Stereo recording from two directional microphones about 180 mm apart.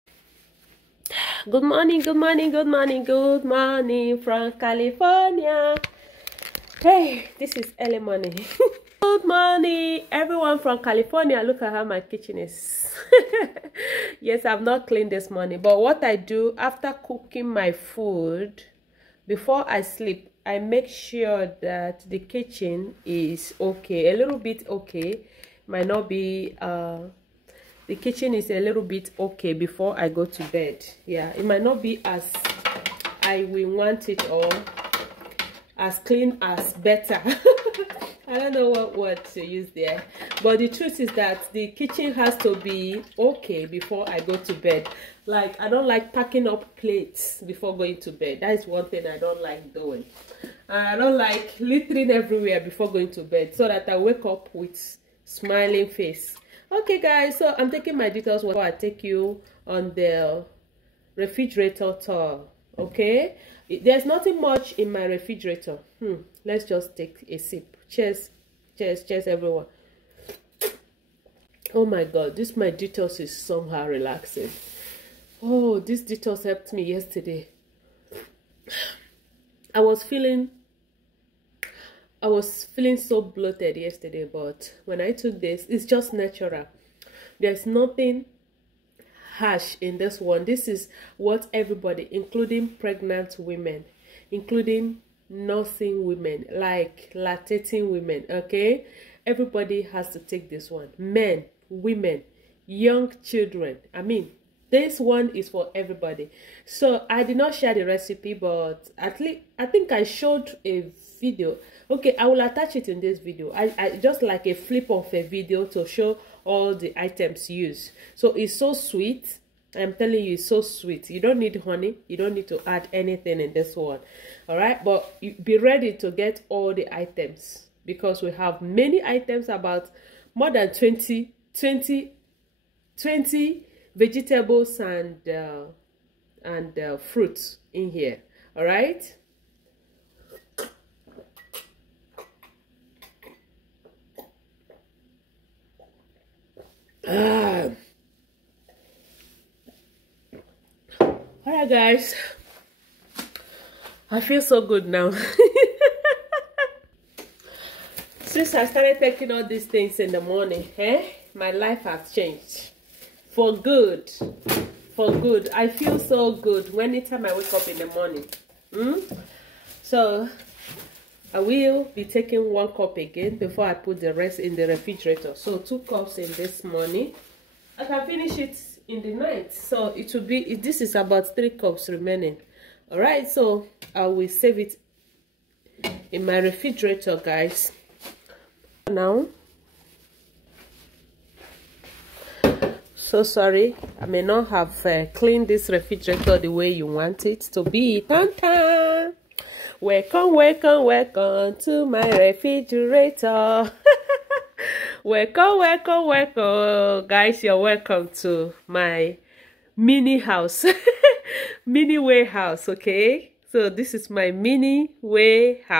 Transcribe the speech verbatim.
Good morning, good morning, good morning, good morning from California. Hey, this is early morning. Good morning, everyone from California. Look at how my kitchen is. Yes, I've not cleaned this morning, but what I do after cooking my food, before I sleep, I make sure that the kitchen is okay, a little bit okay. Might not be, uh, the kitchen is a little bit okay before I go to bed. Yeah, it might not be as I will want it or as clean as better. I don't know what word to use there, but the truth is that the kitchen has to be okay before I go to bed. Like, I don't like packing up plates before going to bed. That is one thing I don't like doing. And I don't like littering everywhere before going to bed, so that I wake up with smiling face. Okay guys, so I'm taking my details before I take you on the refrigerator tour. Okay, there's nothing much in my refrigerator. Hmm let's just take a sip. Cheers, cheers, cheers everyone. Oh my god, this my detox is somehow relaxing. Oh, this detox helped me yesterday. I was feeling I was feeling so bloated yesterday, but when I took this, it's just natural. There's nothing harsh in this one. This is what everybody, including pregnant women, including nursing women, like lactating women, okay, everybody has to take this one. Men, women, young children. I mean, this one is for everybody. So I did not share the recipe, but at least I think I showed a video. Okay, I will attach it in this video. I, I just like a flip of a video to show all the items used. So it's so sweet. I'm telling you, it's so sweet. You don't need honey. You don't need to add anything in this one. All right, but you be ready to get all the items, because we have many items, about more than twenty, twenty, twenty vegetables and uh, and uh, fruits in here. All right. Ah. All right guys, I feel so good now. Since I started taking all these things in the morning, eh, my life has changed for good. For good. I feel so good anytime I wake up in the morning. Mm? So I will be taking one cup again before I put the rest in the refrigerator. So two cups in this morning. I can finish it in the night. So it will be, this is about three cups remaining. All right, so I will save it in my refrigerator, guys. Now, so sorry, I may not have uh, cleaned this refrigerator the way you want it to be. Tan tan. Welcome, welcome, welcome to my refrigerator. Welcome, welcome, welcome, guys. You're welcome to my mini house, mini warehouse. Okay, so this is my mini warehouse.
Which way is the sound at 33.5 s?
60° right (ahead or behind).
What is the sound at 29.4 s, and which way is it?
Speech, 10° left (ahead or behind).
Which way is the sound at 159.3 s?
65° right (ahead or behind).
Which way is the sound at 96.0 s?
50° right (ahead or behind).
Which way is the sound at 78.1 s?
50° right (ahead or behind).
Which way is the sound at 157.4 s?
25° right (ahead or behind).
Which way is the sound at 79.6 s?
55° right (ahead or behind).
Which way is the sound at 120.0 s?
50° right (ahead or behind).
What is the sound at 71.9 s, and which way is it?
Speech, 50° right (ahead or behind).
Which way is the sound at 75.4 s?
45° right (ahead or behind).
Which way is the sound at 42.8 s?
55° right (ahead or behind).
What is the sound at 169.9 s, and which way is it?
Speech, 40° right (ahead or behind).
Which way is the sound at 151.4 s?
55° right (ahead or behind).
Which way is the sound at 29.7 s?
5° right (ahead or behind).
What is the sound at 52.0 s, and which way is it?
Speech, 60° right (ahead or behind).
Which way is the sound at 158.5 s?
45° right (ahead or behind).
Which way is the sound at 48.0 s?
60° right (ahead or behind).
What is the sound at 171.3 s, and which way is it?
Speech, 50° right (ahead or behind).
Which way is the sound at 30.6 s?
65° right (ahead or behind).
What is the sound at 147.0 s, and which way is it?
Gasp, 55° right (ahead or behind).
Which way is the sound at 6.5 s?
10° right (ahead or behind).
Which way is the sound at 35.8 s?
60° right (ahead or behind).